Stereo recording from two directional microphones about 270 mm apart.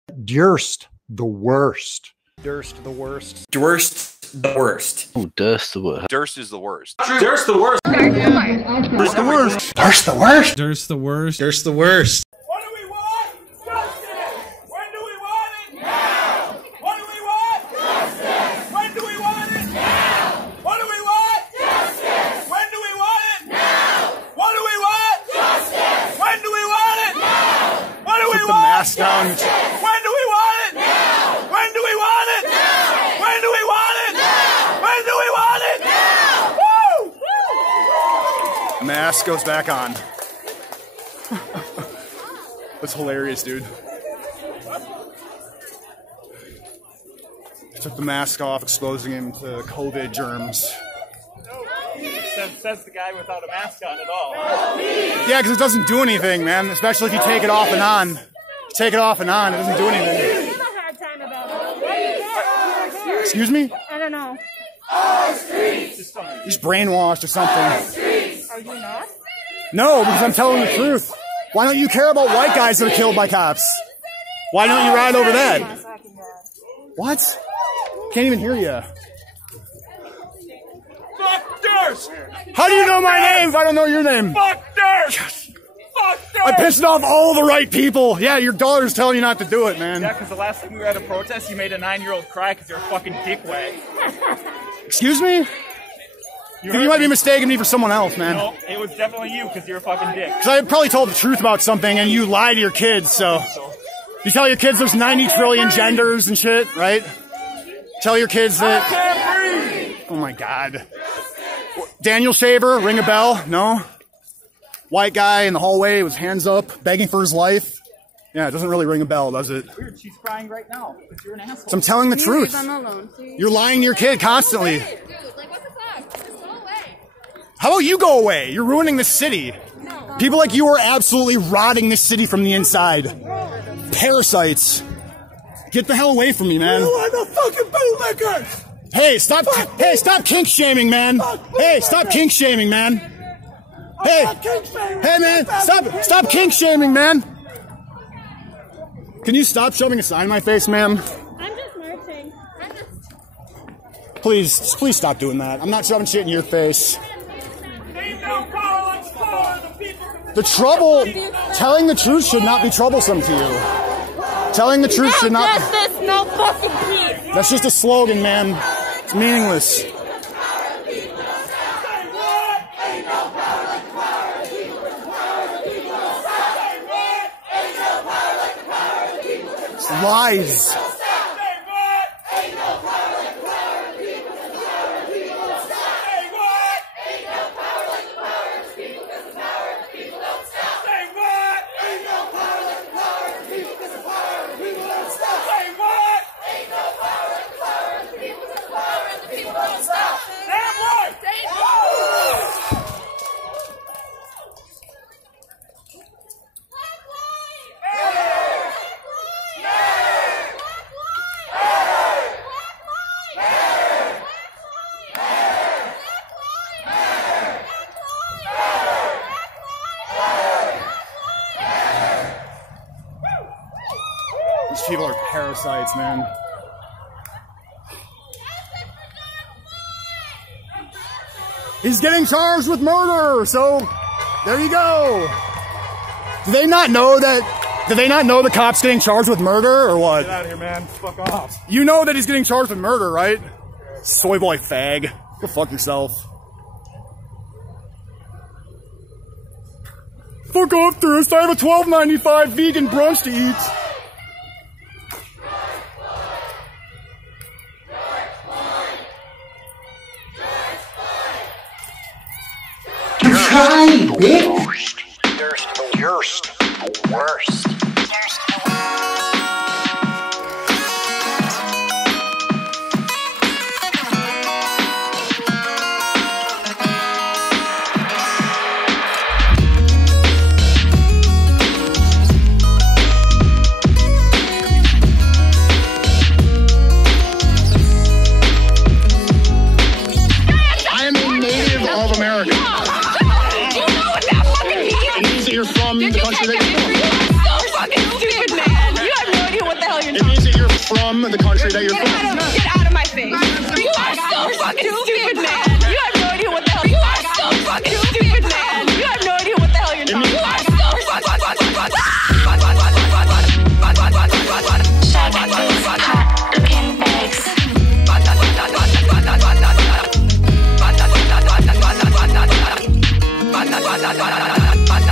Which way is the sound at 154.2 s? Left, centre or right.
Left.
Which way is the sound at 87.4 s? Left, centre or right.
Centre.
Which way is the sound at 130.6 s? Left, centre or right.
Centre.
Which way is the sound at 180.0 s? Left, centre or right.
Centre.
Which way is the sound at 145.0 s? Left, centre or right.
Left.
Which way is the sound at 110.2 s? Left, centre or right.
Centre.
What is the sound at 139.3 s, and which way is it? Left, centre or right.
Music, left.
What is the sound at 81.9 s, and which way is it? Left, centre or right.
Speech, centre.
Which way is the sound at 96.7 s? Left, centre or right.
Centre.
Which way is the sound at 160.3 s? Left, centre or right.
Left.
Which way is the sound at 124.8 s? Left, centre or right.
Left.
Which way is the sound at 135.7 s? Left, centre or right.
Left.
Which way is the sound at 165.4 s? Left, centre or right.
Centre.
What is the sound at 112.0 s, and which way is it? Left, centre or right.
Speech, centre.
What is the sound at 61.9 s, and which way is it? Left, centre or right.
Chatter, centre.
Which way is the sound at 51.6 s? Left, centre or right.
Right.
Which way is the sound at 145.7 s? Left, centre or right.
Left.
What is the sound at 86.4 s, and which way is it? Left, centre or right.
Speech, centre.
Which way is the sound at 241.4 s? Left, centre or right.
Centre.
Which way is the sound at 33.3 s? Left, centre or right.
Centre.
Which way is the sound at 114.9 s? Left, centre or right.
Centre.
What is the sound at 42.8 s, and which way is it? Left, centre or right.
Speech, centre.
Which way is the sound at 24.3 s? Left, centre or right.
Centre.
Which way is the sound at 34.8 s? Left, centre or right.
Centre.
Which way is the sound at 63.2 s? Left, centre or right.
Centre.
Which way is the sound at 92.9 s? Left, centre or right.
Centre.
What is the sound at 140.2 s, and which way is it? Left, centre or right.
Speech, centre.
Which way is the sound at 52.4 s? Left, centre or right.
Centre.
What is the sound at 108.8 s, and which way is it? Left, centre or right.
Speech, centre.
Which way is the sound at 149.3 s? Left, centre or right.
Left.